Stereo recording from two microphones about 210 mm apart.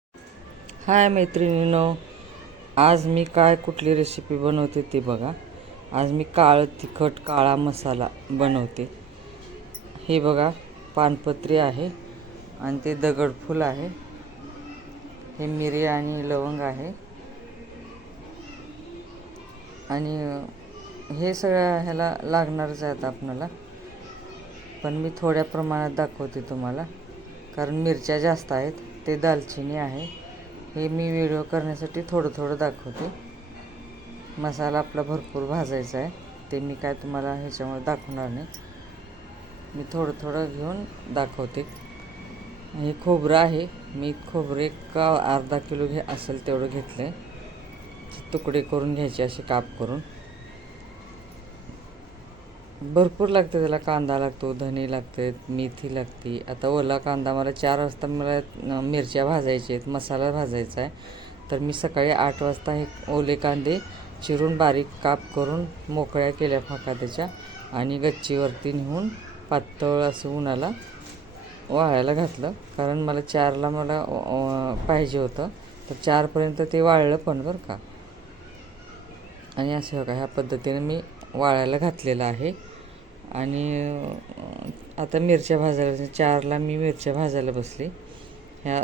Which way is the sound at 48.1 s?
25° right (ahead or behind).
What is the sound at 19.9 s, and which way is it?
Speech, 15° right (ahead or behind).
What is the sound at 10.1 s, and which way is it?
Speech, 30° right (ahead or behind).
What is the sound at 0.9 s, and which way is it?
Speech, 35° right (ahead or behind).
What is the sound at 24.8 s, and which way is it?
Speech, 10° right (ahead or behind).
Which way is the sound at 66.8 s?
25° right (ahead or behind).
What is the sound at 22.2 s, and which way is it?
Speech, 15° right (ahead or behind).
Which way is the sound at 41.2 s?
25° right (ahead or behind).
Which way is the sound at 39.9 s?
15° right (ahead or behind).